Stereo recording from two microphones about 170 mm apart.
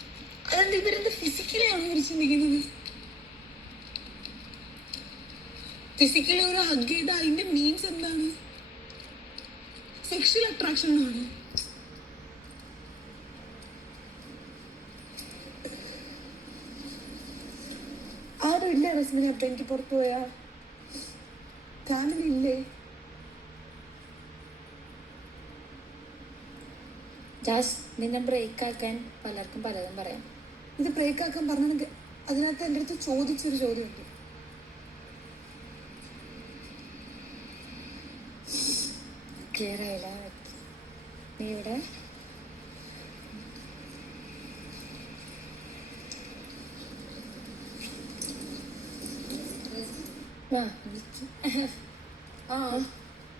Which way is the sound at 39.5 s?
15° right (ahead or behind).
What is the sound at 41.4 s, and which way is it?
Speech, 15° right (ahead or behind).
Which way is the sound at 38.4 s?
15° right (ahead or behind).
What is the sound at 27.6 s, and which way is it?
A woman's voice, 15° right (ahead or behind).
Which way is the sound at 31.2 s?
15° right (ahead or behind).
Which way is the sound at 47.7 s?
15° right (ahead or behind).